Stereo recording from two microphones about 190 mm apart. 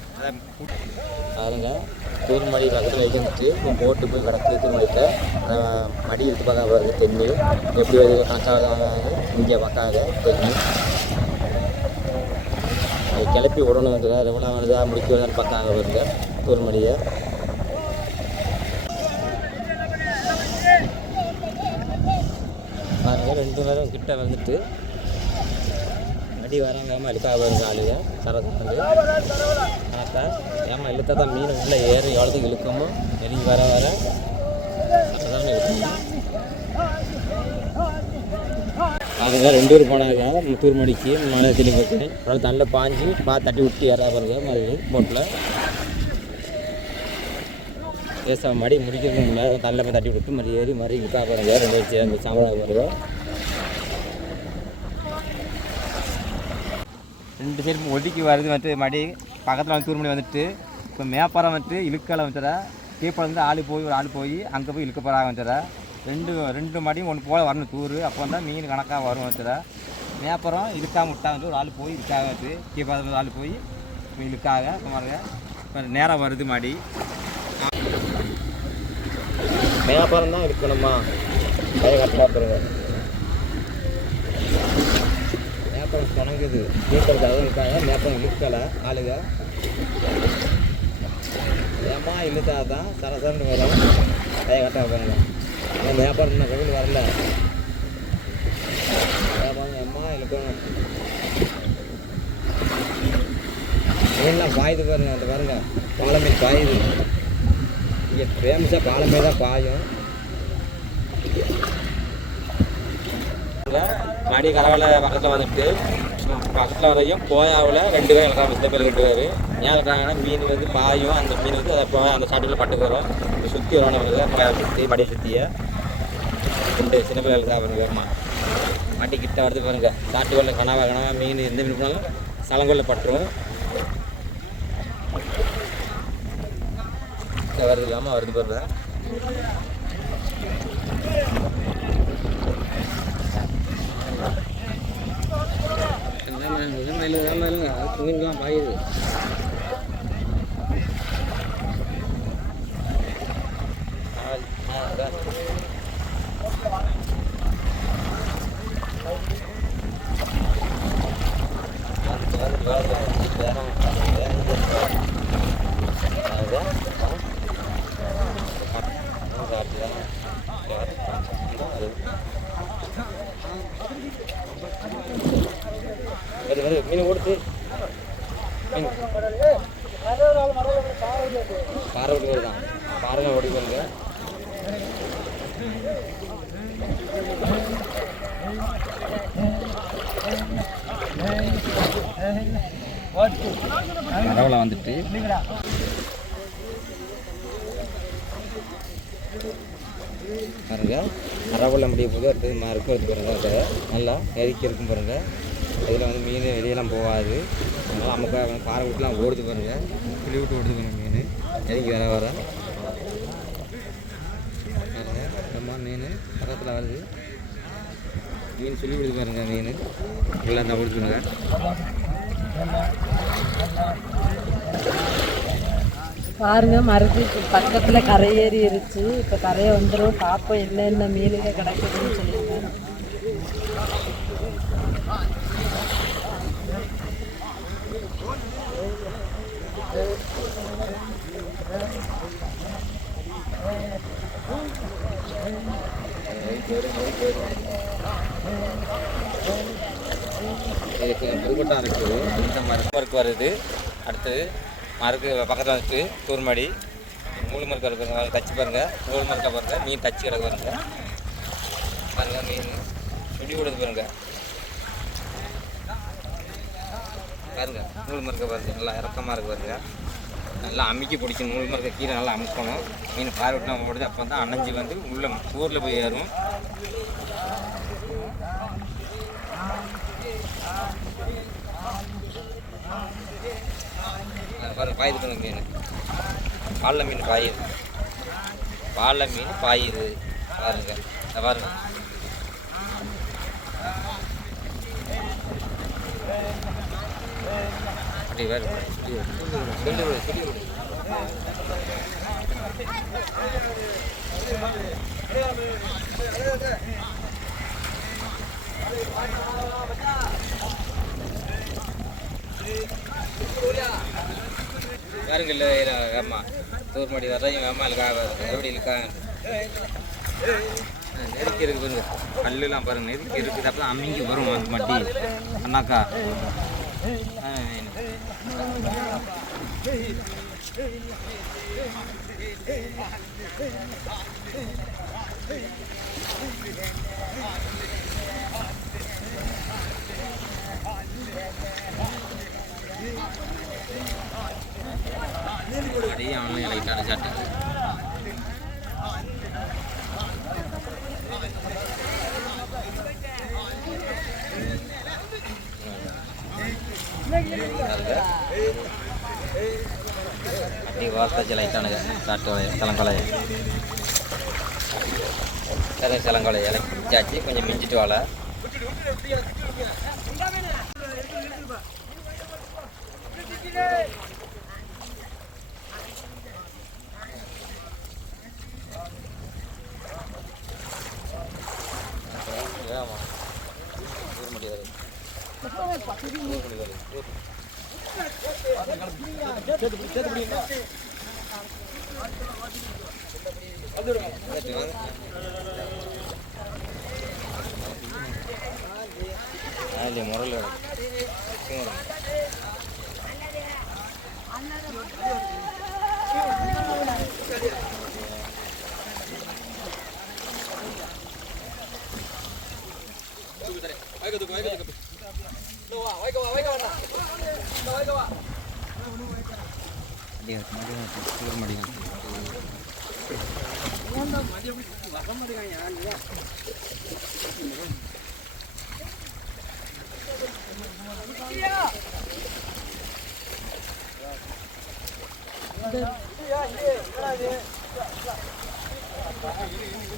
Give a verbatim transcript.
பாருங்க தூர்மடி பக்கத்தில் இருந்துட்டு இப்போ போட்டு போய் கிடக்கு தூர்மடிக்க மடி எடுத்து பார்க்க பாருங்க தென்னி எப்படி வருது கணக்காக இங்கே பார்க்காத தென்னி அது கிளப்பி விடணும் எவ்வளோ வருதா முடிக்க வருதான்னு பார்க்காங்க பாருங்க தூர்மடியை. பாருங்க ரெண்டு நேரம் கிட்ட வந்துட்டு அடி வராங்காமல் அழுக்காக வருங்க ஆளுங்க சரக்கு கணக்கா ஏமா இழுத்தா தான் மீன் உள்ளே ஏற எவ்வளோத்துக்கு இழுக்கமோ வெளியே வர வர அப்போதானே இழுக்கணும். அவங்க ரெண்டு பேர் போனாங்க தூர்மடிக்கு மழை தெளிவுக்கு அவ்வளோ தண்ணில் பாஞ்சு பார்த்து தட்டி விட்டு ஏறா பாருங்க மறுபடியும் போட்டில் ஏசா மடி முடிக்கிறது இல்லை தண்ணில் போய் தட்டி விட்டு மறு ஏறி மறு இழுக்கா பாருங்க ரெண்டு பேர் சேர்ந்து சாம்பலாக பாருங்க. ரெண்டு சைடு ஒதுக்கி வருது வந்துட்டு மடி பக்கத்தில் வந்து தூர்மடி வந்துட்டு இப்போ மேப்பாரம் வந்துட்டு இழுக்கலை வந்துட்டா கீப்பை வந்து ஆள் போய் ஒரு ஆள் போய் அங்கே போய் இழுக்க போகிறாங்க வந்துட்டா ரெண்டு ரெண்டு மடியும் ஒன்று போல் வரணும் தூர் அப்போ வந்தால் மீன் கணக்காக வரும் வந்துட்டா மேப்பரம் இழுக்காம விட்டா வந்து ஒரு ஆள் போய் இழுக்காக வந்து கீப்பை ஒரு ஆள் போய் இப்போ இழுக்காக இப்போ பாருங்க இப்போ நேரம் வருது மடி மேப்பாரம் தான் இழுக்கணுமா அதை கரெக்டாக பாருங்க மேப்பரம் தொடங்குது கேட்கறதுக்காக இருக்காங்க மேப்பரம் இழுக்கலை ஆளுங்க ஏமா இழுத்தா தான் சரசரன்னு வரும் கையை கரெக்டாக பாருங்க ஆனால் மேப்பரம் இன்னும் வெயில் வரல ஏமாங்க ஏமா இழுக்கணும் மீன்லாம் பாயுது பாருங்க அந்த பாருங்க பாலை மீன் பாயுது இங்கே ஃபேமஸாக பாலை மீன் தான் பாயும் மடி கலவலை பக்கத்தில் வந்துட்டு பக்கத்தில் வரையும் கோயாவில் ரெண்டு பேரும் இலக்காம இந்த பேர் ரெண்டு பேர் ஏன் இருக்காங்கன்னா மீன் வந்து பாயும் அந்த மீன் வந்து அதை போய் அந்த சாட்டியில் பட்டுக்கு வரும் சுற்றி வரணும் சுற்றி மடியை சுற்றிய ரெண்டு சின்ன பேர் இலக்காம வருமா மடி கிட்ட வருது பாருங்க சாட்டு வெள்ள கனவா கனவா மீன் எந்த மீன் போனாலும் சலங்கொல்ல பட்டுரும் வருது இல்லாமல் வருது பாருங்க. மீன்லாம் பாயுது மீன் கொடுத்து பாறை ஓடி வருதான் பாறை ஓடி வருங்க பரவல வந்துட்டு பாருங்க பரவல முடிய போது அடுத்தது மறுக்கும் எடுத்து பாருங்க நல்லா நெருக்கி இருக்கும் பாருங்க இதில் வந்து மீன் வெளியெல்லாம் போகாது அதனால் நமக்கு பாறை விட்டுலாம் ஓடுது பாருங்க கிளி விட்டு ஓடுது பாருங்க மீன் நெருக்கி வர வர பாருங்க மீன் பக்கத்தில் வருது மீன் சொல்லி விடுது பாருங்க மீன் எல்லாம் தான் கொடுத்துருங்க பாருங்க மறுபடி பக்கத்தில் கரையேறி இருச்சு இப்போ கரையை வந்துடும் பார்ப்போம் என்ன என்ன மீனுங்க கிடைக்குதுன்னு சொல்லியிருக்காங்க. புதுக்கோட்டம் இருக்குது. இந்த மருக்கு வருது. அடுத்தது மருக்கு பக்கத்தில் வந்துட்டு தூர்மடி மூணு மருக்கா இருக்குங்க. தச்சு பாருங்கள். மூணு மருக்கா பாருங்கள். மீன் தச்சு கிடக்கு பாருங்க. பாருங்க மீன் சுடி கொடுத்து பாருங்க. பாருங்க நூல் மருக்கை பாருங்க. நல்லா இறக்கமாக இருக்குது பாருங்க. நல்லா அமுக்கி பிடிக்கணும். நூல் மருக்கை கீழே நல்லா அமுக்கணும். மீன் பார் விட்டு நம்ம போடுது. அப்போ தான் அணைஞ்சி வந்து உள்ள ஊரில் போய் ஏறும். பாருங்க பாயுது பாருங்க மீன். பால்ல மீன் பாயுது. பால்ல மீன் பாயுது பாருங்க. பாருங்க அப்படி வேறு சொல்லி விடு சொல்லி விடு. பாருங்க இல்லை வேமா தூர்மடி வர்றையும் வேமா இருக்கா எப்படி இருக்கா நெருக்கி இருக்கு பாருங்க. கல்லுலாம் பாருங்க நெருக்கி இருக்குது. அப்போ அம்மிங்கி வரும் அந்த மட்டி அண்ணாக்கா. அடி அவனும் லைட்டான சாட்டு. அப்படி வார்த்தாச்சு லைட்டானுங்க சாட்டு சிலங்கொலைய கதை சிலங்கொலைய இலச்சாச்சு. கொஞ்சம் மிஞ்சிட்டு வாழை. முரல்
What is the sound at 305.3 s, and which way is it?
Boat, 65° left (ahead or behind).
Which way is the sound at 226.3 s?
15° left (ahead or behind).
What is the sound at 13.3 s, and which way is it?
Speech, 25° right (ahead or behind).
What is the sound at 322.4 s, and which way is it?
Speech, 80° left.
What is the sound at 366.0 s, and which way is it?
Speech, 45° left (ahead or behind).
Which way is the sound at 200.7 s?
50° left (ahead or behind).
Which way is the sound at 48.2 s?
30° right (ahead or behind).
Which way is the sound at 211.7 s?
60° left (ahead or behind).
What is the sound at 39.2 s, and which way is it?
Speech, 30° right (ahead or behind).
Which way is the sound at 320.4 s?
65° left (ahead or behind).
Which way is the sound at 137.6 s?
30° right (ahead or behind).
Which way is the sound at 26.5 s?
35° right (ahead or behind).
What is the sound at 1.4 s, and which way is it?
Speech, 30° right (ahead or behind).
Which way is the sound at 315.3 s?
70° left (ahead or behind).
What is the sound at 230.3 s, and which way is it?
Speech, 15° left (ahead or behind).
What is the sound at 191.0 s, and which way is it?
Boat, centre (ahead or behind).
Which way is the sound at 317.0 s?
60° left (ahead or behind).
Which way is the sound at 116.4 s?
30° right (ahead or behind).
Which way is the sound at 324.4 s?
80° left.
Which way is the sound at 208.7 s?
55° left (ahead or behind).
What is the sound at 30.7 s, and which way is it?
Speech, 35° right (ahead or behind).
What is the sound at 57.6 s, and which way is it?
Speech, 20° left (ahead or behind).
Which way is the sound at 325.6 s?
80° left.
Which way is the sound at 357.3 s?
Centre (ahead or behind).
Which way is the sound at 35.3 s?
30° right (ahead or behind).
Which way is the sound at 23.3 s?
30° right (ahead or behind).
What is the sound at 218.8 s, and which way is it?
Speech, 65° left (ahead or behind).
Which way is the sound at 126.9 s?
35° right (ahead or behind).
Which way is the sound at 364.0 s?
65° left (ahead or behind).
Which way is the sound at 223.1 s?
20° left (ahead or behind).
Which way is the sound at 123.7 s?
30° right (ahead or behind).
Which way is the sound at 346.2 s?
70° left (ahead or behind).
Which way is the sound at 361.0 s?
40° left (ahead or behind).